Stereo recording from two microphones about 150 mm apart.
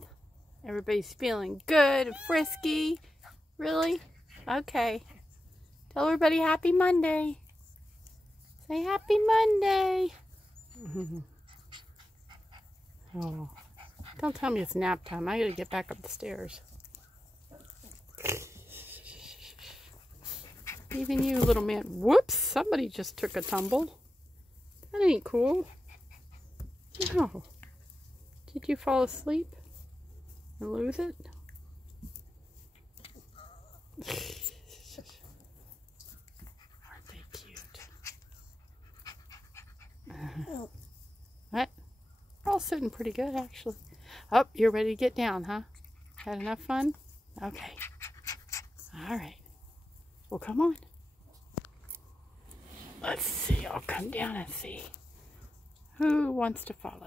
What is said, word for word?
Everybody's feeling good and frisky. Really? Okay. Tell everybody happy Monday. Say happy Monday. Oh. Don't tell me it's nap time. I gotta get back up the stairs. Even you, little man. Whoops! Somebody just took a tumble. That ain't cool. No. Did you fall asleep and lose it? Aren't they cute? Uh, what? We're all sitting pretty good, actually. Oh, you're ready to get down, huh? Had enough fun? Okay. All right. Well, come on. Let's see. I'll come down and see who wants to follow.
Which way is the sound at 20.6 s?
20° left (ahead or behind).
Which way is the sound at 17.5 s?
20° right (ahead or behind).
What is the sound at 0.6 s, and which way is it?
A woman's voice, centre (ahead or behind).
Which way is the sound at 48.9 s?
Centre (ahead or behind).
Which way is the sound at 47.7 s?
15° left (ahead or behind).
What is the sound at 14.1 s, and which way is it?
Speech, 5° right (ahead or behind).